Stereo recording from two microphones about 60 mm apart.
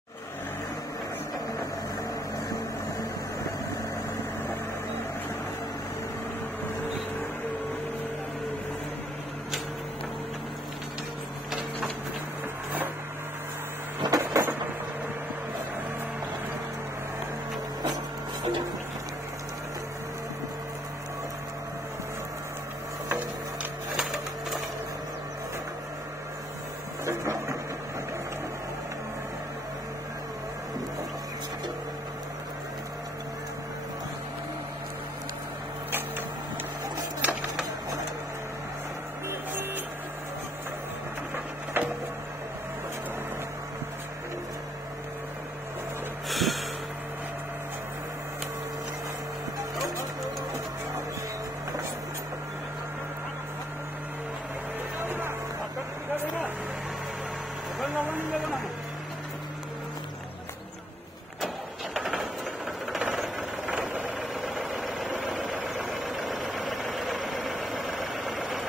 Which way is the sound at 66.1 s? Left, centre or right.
Centre.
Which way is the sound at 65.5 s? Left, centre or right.
Right.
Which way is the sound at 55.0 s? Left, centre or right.
Right.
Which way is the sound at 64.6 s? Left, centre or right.
Centre.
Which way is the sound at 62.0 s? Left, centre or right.
Centre.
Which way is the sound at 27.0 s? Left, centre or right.
Right.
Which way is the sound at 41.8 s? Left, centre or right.
Right.